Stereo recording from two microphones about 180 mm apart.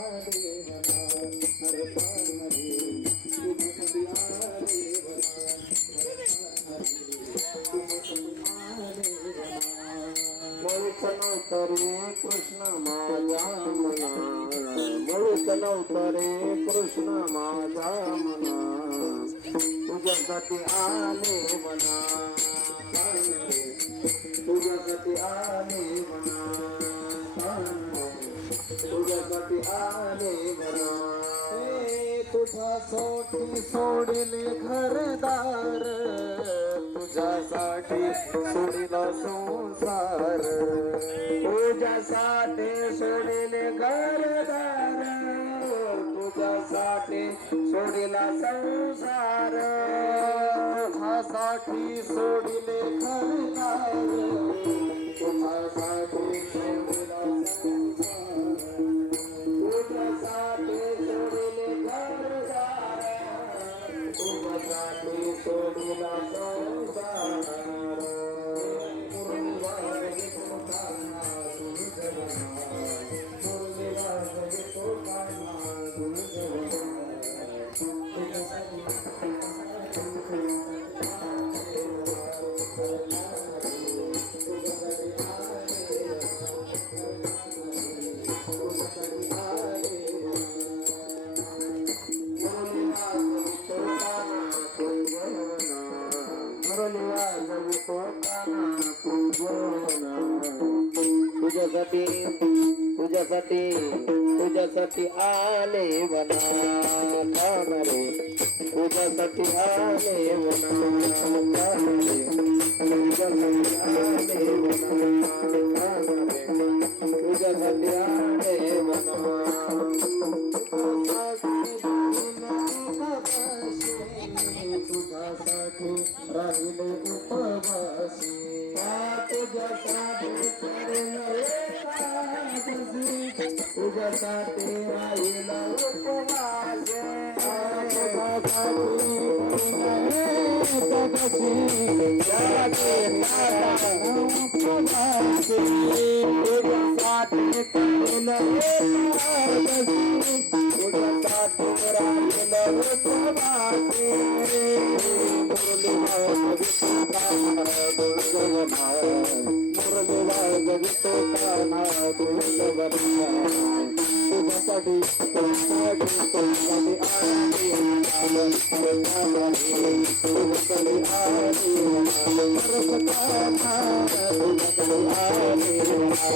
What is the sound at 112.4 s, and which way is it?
Music, 65° right (ahead or behind).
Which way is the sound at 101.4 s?
45° right (ahead or behind).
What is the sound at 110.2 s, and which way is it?
Music, 45° right (ahead or behind).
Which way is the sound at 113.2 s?
45° right (ahead or behind).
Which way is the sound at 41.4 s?
45° left (ahead or behind).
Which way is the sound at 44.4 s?
65° left (ahead or behind).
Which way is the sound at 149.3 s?
40° right (ahead or behind).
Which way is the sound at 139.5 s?
45° right (ahead or behind).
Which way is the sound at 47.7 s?
70° left (ahead or behind).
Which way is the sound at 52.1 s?
10° right (ahead or behind).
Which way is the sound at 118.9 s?
35° right (ahead or behind).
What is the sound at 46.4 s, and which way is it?
Music, 40° left (ahead or behind).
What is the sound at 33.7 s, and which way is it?
Music, 5° left (ahead or behind).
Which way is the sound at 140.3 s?
25° right (ahead or behind).